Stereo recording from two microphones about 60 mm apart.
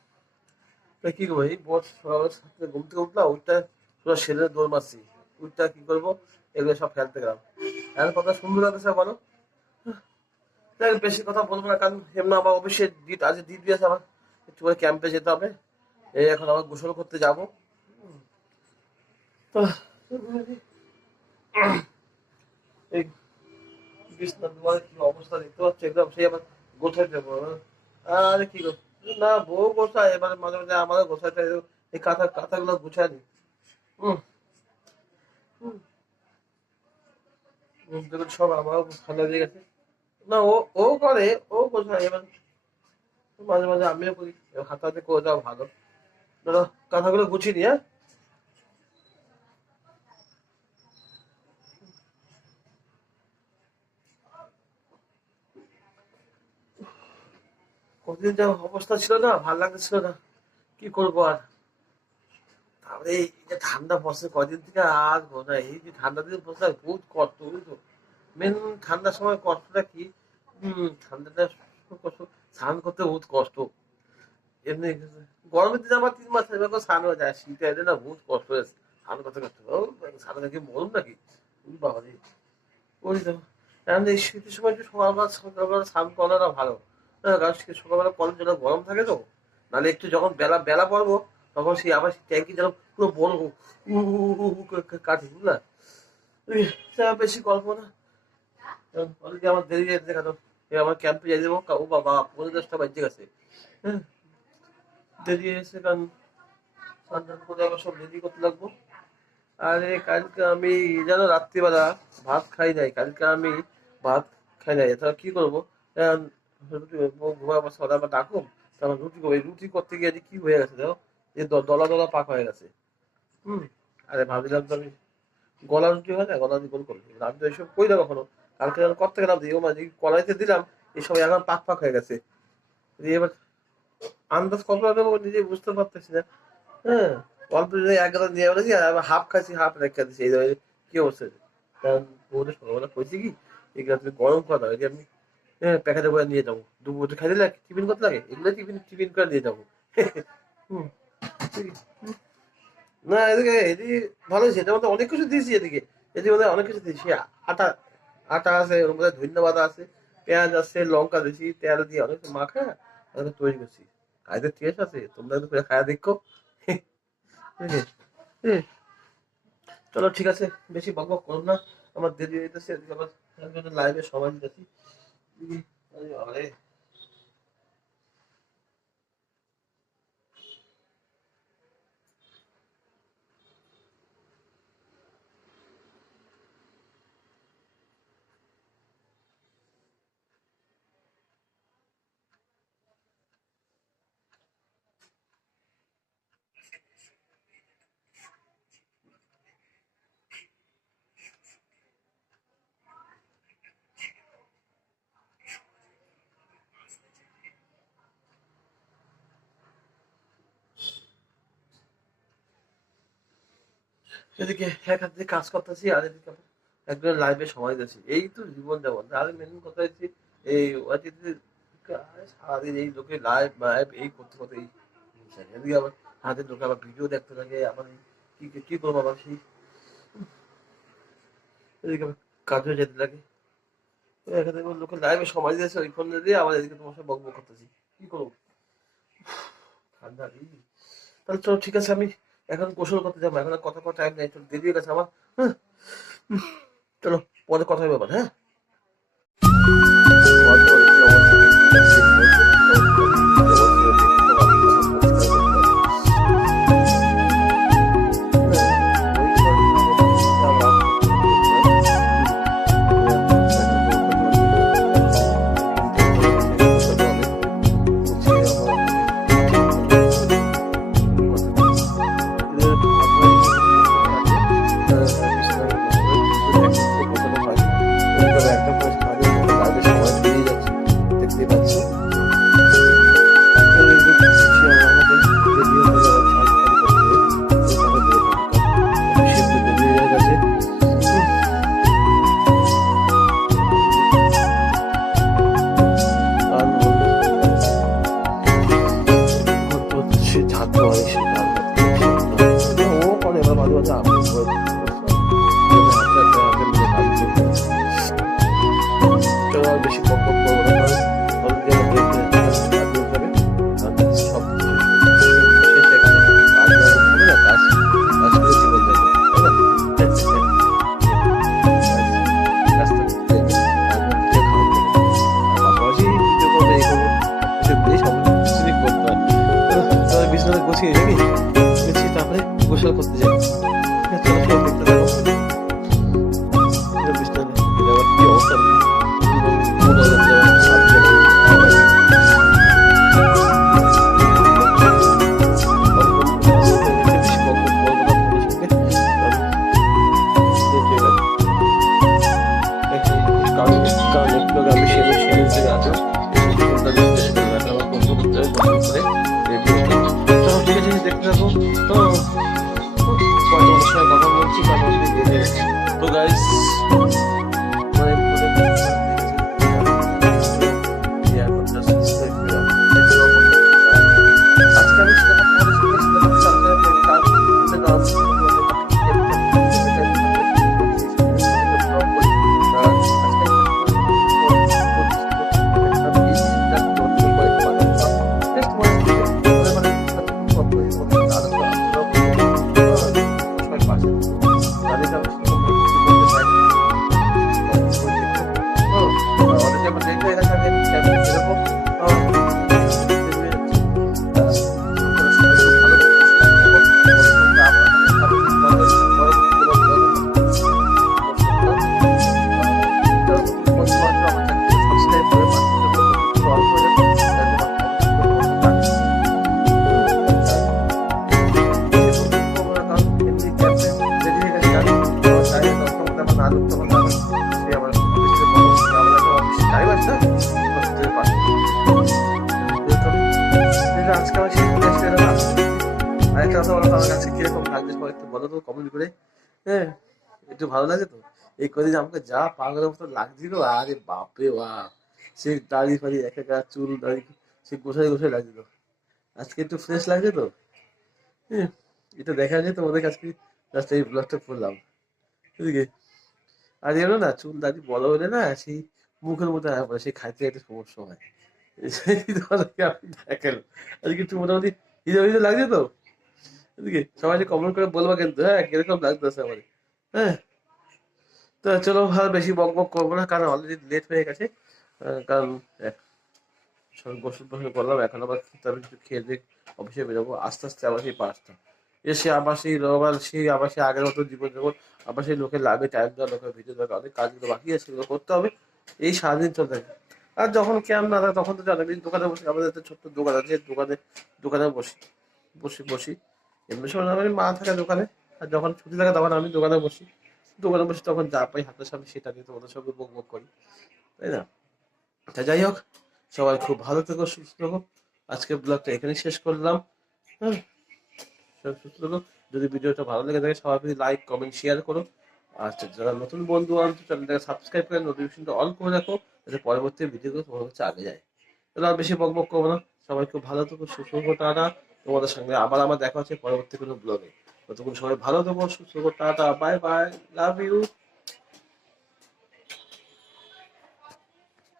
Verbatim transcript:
কি করবো এই বহুত সকালে ঘুম থেকে উঠলাম, ওইটা পুরো সেরে দৌড় মারছি, ওইটা কি করবো এগুলো সব ফেলতে গেলাম। এখন কথা সুন্দর লাগতেছে বলো, বেশি কথা বলবো না কারণ এমনি আমার অফিসে ডিট আজ ডিট দিয়েছে, আমার একটু করে ক্যাম্পে যেতে হবে। এই এখন আমার গোসল করতে যাব। তো এই বিছনা দুয়ারে কি অবস্থা দেখতে পাচ্ছি, একদম সেই আবার গোছাই দেবো। আরে কি গো না বউ গোছায়, এবার মাঝে মাঝে আমারও গোছাইতে এই কাঁথা কাঁথাগুলো গুছায় নি। হম হম দেখুন সব আমারও ঠান্ডা দিয়ে গেছে। না ও ও করে ও গোছায়, এবার মাঝে মাঝে আমিও করি, হাতে হাতে করে দেওয়া ভালো। ধরো কাঁথাগুলো গুছিয়ে নি। হ্যাঁ কতদিন যা অবস্থা ছিল না, ভালো লাগতেছিল না, কি করবো আর। তারপরে এই যে ঠান্ডা পড়ছে কদিন থেকে আর না, এই যে ঠান্ডা দিন পড়ছে বহুত কষ্ট, বুঝতো মেন ঠান্ডার সময় কষ্টটা কি, হম ঠান্ডাটা কষ্ট, স্নান করতে বহুত কষ্ট। এমনি গরমের দিনে আমার তিন মাস এবার স্নান হয়ে যায়, শীতে এলে না বহুত কষ্ট হয়েছে স্নান করতে করতে। স্নান নাকি মরুন নাকি বাবা রে, ওই তো এখন এই শীতের সময় একটু সকালবেলা সকালবেলা স্নান করাটা ভালো, কারণ সকালবেলা কলের জল গরম থাকে তো, নাহলে একটু যখন বেলা বেলা পড়বো তখন সেই আবার ট্যাঙ্কি যেন পুরো বড় কাটে, বুঝলা। বেশি গল্প না, অনেকে আমার দেরি যেতে কেন আমার ক্যাম্পে যাই দেবো। ও বাবা পনেরো দশটা বাজে গেছে, হ্যাঁ দেরি এসে কারণ স্নান করে আবার সব রেডি করতে লাগবো। আরে কালকে আমি জানো রাত্রিবেলা ভাত খাই নাই, কালকে আমি ভাত খাই নাই, তাহলে কি করবো ঘুমায় বসে আবার ডাকুম, তারপর রুটি করবো। রুটি করতে গিয়ে কি হয়ে গেছে দেখো, এই দলা দলা পাক হয়ে গেছে। হম আরে ভাবছিলাম তো আমি গলা রুটি হয় না, গলা দিয়ে গোল করবো, আমি তো এইসব কই না কখনো। কালকে যখন করতে গেলাম দিয়ে মানে কড়াইতে দিলাম, এইসব এখন পাক পাক হয়ে গেছে। এবার আন্দাজ কত দেবো নিজে বুঝতে পারতেছি না। হ্যাঁ অল্প এক গাদা নিয়ে বলেছি, হাফ খাইছি হাফ রেখে দিচ্ছি, এই কি অবস্থা। কারণ ওদের সকালবেলা কইছি কি এগুলো তুমি গরম করা হয়, আমি হ্যাঁ প্যাকেটে করে নিয়ে যাবো, দুপুর খাইতে লাগে টিফিন করতে লাগে, এগুলো টিফিন টিফিন করে নিয়ে যাবো। হম না এদিকে এদিকে ভালো হয়েছে, এটার মধ্যে অনেক কিছু দিয়েছি, এদিকে এদিকে মধ্যে অনেক কিছু দিয়েছি, আটা আটা আছে, ওর মধ্যে ধন্যবাদ আছে, পেঁয়াজ আছে, লঙ্কা দিয়েছি, তেল দিয়ে অনেক মাখা তৈরি করছি। খাইতে টেস্ট আছে, তোমরা একটু খায়া দেখো। চলো ঠিক আছে, বেশি বক বক করো না, আমার দেরি হইতেছে, এদিকে আবার লাইভে সময় দিতেছি। আরে এদিকে এক হাত দিয়ে কাজ করতেছি, আর এদিকে একজন লাইভে সময় দিচ্ছি, এই তো জীবন যাপন। আর মেন কথা হচ্ছে এই সারাদিন এই লোকে লাইভ লাইভ এই করতে করতে এই এদিকে আবার হাতের লোকে আবার ভিডিও দেখতে থাকে, আবার কি কি করবো আবার সেই এদিকে আবার কাজও যেতে লাগে। এখানে লোকে লাইভে সময় দিয়েছে ওই ফোন দিয়ে, আবার এদিকে তোমার সাথে বক বক করতেছি, কি করবো ঠান্ডা। তাহলে চলো ঠিক আছে, আমি এখন গোসল করতে যাবো, এখন কথা কথা টাইম নেই, দেরি হয়ে গেছে আমার। হ্যাঁ চলো পরে কথা হবে আবার। হ্যাঁ বেশি কম করবো বিছানা গুছিয়ে রেখে গুছিয়ে তারপরে গোসল করতে যাই। দেখতে থাকো বিছানা কি অবস্থা। কথা বলছি তো গাইস কমেন্ট করে হ্যাঁ একটু ভালো লাগে তো। এই কদিন আমাকে যা পাগলের মতো লাগছিল, আরে বাপরে বাপ, সে দাড়ি ফাড়ি এক একা চুল দাড়ি সে গোসাই গোসাই লাগছিল। আজকে একটু ফ্রেশ লাগছে তো, হ্যাঁ এটা দেখা যায় তোমাদের আজকে জাস্ট এই ব্লগটা করলাম। ঠিক আছে, আর এগুলো না চুল দাড়ি বড় হলে না সেই মুখের মধ্যে আয়া পড়ে, সেই খাইতে একটা সমস্যা হয়। আপনি দেখেন আজকে একটু মোটামুটি হিরো হিরো লাগছে তো। এদিকে সবাই কমেন্ট করে বলবো কিন্তু হ্যাঁ কিরকম লাগতেছে আমার। হ্যাঁ তো চলো আর বেশি বক বক করবো না, কারণ অলরেডি লেট হয়ে গেছে। কারণ সব গোসল টোসল করলাম, এখন আবার তবে কিছু খেয়ে দিয়ে অফিসে বেরোবো আস্তে আস্তে আবার সেই পাঁচটা এসে আবার সেই রোগাল সেই আবার সেই আগের মতো জীবন যাপন, আবার সেই লোকের লাভে টাইম দেওয়া, লোকের ভিডিও দেওয়া, অনেক কাজগুলো বাকি আছে সেগুলো করতে হবে। এই সারাদিন চলতে থাকে। আর যখন ক্যাম্প না থাকে তখন তো অনেকদিন দোকানে বসি, আমাদের একটা ছোট্ট দোকান আছে, দোকানে দোকানে বসি বসি বসি এমনি সময় আমার মা থাকে দোকানে, আর যখন ছুটি থাকে তখন আমি দোকানে বসি দোকানে বসি তখন যা পাই হাতের সামনে সেটা নিয়ে তোমাদের সঙ্গে বক বক করি, তাই না? তা যাই হোক, সবাই খুব ভালো থেকো, সুস্থ থাকো। আজকে ব্লগটা এখানেই শেষ করলাম। হ্যাঁ সুস্থ থাকো। যদি ভিডিওটা ভালো লেগে থাকে সবাই লাইক কমেন্ট শেয়ার করো। আচ্ছা যারা নতুন বন্ধু আনছো চ্যানেলটাকে সাবস্ক্রাইব করে নোটিফিকেশনটা অল করে রাখো, যাতে পরবর্তী ভিডিওগুলো তোমার কাছে আগে যায়। তাহলে আর বেশি বক বক করবো না, সবাই খুব ভালো থেকো, সুস্থ থাকো, টাটা। তোমাদের সঙ্গে আবার আমার দেখা হচ্ছে পরবর্তী কোনো ব্লগে। ততক্ষণ সবাই ভালো থেকো, সুস্থ থাকো, tata, bye bye, love you.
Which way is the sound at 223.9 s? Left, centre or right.
Right.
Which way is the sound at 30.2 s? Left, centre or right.
Right.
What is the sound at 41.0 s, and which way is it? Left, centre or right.
A man's voice, centre.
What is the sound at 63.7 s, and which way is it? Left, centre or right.
Speech, right.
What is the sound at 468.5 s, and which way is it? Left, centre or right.
Speech, right.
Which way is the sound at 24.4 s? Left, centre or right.
Right.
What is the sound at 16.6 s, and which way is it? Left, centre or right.
Speech, right.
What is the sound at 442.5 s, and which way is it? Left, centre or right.
Speech, left.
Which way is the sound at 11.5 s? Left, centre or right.
Left.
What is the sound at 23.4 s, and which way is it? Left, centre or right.
Vehicle, right.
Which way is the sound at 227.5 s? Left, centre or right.
Right.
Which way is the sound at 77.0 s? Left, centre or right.
Right.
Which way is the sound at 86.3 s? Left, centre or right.
Right.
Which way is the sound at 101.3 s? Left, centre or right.
Right.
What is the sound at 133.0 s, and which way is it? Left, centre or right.
Speech, centre.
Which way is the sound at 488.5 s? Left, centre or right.
Right.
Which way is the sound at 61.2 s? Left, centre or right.
Right.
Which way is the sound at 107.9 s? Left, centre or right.
Right.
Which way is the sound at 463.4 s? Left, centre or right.
Right.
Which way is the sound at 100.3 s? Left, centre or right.
Left.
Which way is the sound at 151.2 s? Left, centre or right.
Right.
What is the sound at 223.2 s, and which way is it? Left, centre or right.
Speech, left.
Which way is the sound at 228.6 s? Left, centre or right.
Right.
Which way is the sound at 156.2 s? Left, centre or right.
Right.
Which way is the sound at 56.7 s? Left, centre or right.
Right.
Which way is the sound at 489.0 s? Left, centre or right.
Centre.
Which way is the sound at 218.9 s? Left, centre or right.
Right.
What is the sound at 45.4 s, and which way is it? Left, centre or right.
Speech, right.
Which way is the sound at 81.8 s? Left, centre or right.
Right.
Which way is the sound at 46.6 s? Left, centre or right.
Right.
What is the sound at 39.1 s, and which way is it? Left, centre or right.
A man's voice, left.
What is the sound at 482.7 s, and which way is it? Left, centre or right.
Speech, centre.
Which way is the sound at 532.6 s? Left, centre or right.
Right.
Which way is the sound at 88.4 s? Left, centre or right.
Right.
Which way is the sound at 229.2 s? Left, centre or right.
Right.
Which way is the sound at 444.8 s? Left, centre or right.
Left.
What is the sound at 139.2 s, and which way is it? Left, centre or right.
A man's voice, right.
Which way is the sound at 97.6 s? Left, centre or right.
Right.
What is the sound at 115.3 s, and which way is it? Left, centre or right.
Speech, right.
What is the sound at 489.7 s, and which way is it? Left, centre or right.
Speech, right.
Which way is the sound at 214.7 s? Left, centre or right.
Centre.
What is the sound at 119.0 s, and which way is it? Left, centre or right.
A man's voice, right.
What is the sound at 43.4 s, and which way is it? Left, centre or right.
A man's voice, right.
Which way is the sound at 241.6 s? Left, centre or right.
Right.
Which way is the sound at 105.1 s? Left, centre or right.
Right.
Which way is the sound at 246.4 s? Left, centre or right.
Right.